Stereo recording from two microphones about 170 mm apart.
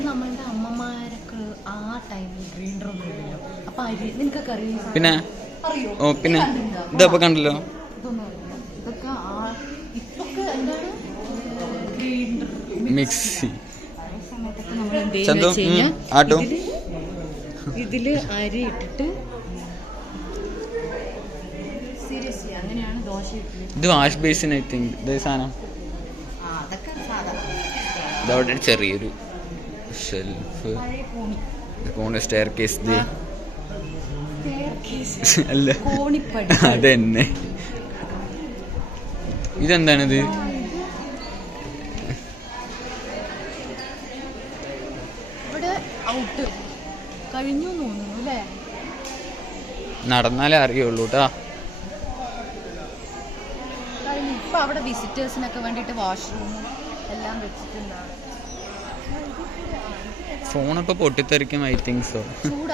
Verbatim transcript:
നമ്മളുടെ അമ്മമാരൊക്കെ ആ ടൈമിൽ ഗ്രൈൻഡർ ഒന്നും ഇല്ലല്ലോ. അപ്പൊ അരി നിനക്കൊക്കെ അറിയാം? പിന്നെ അറിയോ? ഓ പിന്നെ ഇതപ്പൊ കണ്ടല്ലോ. ഇതൊന്നും അറിയില്ല. ഇതൊക്കെ ആ ഇപ്പൊക്കെ എന്താണ് ഗ്രൈൻഡർ മിക്സി. സമയത്തൊക്കെ നമ്മൾ എന്ത് ചെയ്യുന്ന വെച്ച് കഴിഞ്ഞാൽ ഇതില് അരി ഇട്ടിട്ട് സീരിയസ്ലി അങ്ങനെയാണ് ദോശ ഇട്ടത്. ഇത് വാഷ് ബേസിൻ ഐ തിങ്ക് ഇതേ സാധനം. അതൊക്കെ ഇതവിടെ ചെറിയൊരു ഷെൽഫ്, സ്റ്റെയർ കേസ് അല്ല അതന്നെ. ഇതെന്താണിത്? നടന്നാലേ അറിയുള്ളൂ കേട്ടാ. ഇപ്പൊ അവിടെ വിസിറ്റേഴ്സിനൊക്കെ വേണ്ടിട്ട് വാഷ്റൂമും എല്ലാം വെച്ചിട്ടുണ്ടാവും. ഫോണൊക്കെ പൊട്ടിത്തെറിക്കും ഐ തിങ്ക് സോ.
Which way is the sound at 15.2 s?
Centre (ahead or behind).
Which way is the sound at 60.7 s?
40° right (ahead or behind).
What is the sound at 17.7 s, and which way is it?
A woman's voice, 40° left (ahead or behind).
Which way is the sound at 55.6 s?
Centre (ahead or behind).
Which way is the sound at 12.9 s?
Centre (ahead or behind).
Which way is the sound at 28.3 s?
15° left (ahead or behind).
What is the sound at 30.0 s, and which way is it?
Speech, 5° left (ahead or behind).